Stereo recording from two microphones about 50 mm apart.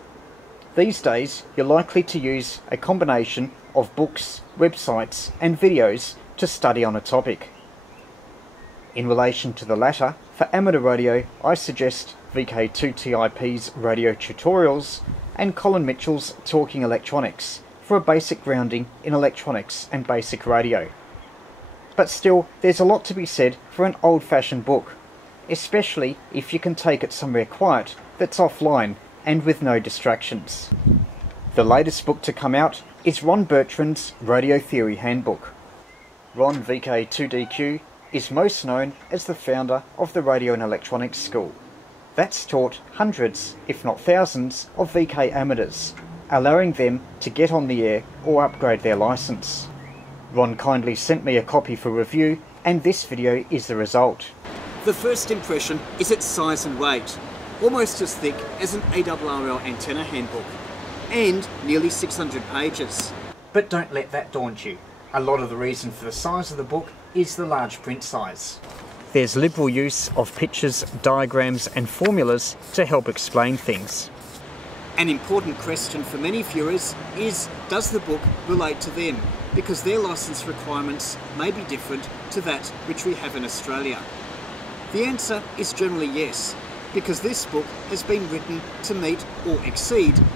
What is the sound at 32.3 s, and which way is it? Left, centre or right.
Speech, left.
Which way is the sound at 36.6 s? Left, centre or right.
Left.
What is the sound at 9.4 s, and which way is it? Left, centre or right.
Speech, left.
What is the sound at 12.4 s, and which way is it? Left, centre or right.
Speech, left.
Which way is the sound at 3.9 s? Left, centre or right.
Left.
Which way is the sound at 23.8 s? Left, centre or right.
Left.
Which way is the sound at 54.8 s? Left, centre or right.
Centre.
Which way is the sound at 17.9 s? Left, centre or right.
Left.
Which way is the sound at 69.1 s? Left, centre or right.
Centre.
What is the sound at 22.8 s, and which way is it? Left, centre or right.
Speech, left.